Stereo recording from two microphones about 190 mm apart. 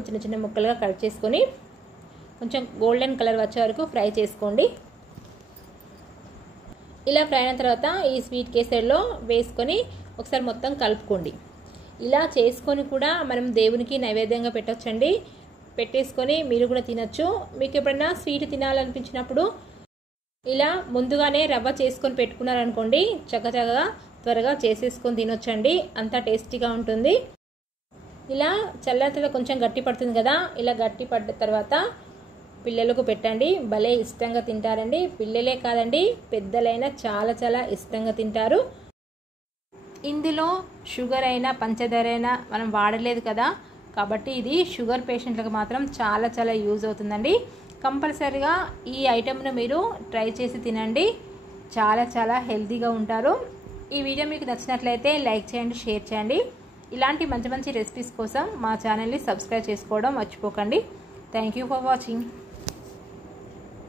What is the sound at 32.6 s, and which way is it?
A woman's voice, 5° right (ahead or behind).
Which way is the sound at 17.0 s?
35° left (ahead or behind).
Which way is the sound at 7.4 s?
5° right (ahead or behind).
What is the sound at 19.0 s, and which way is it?
A woman's voice, 30° left (ahead or behind).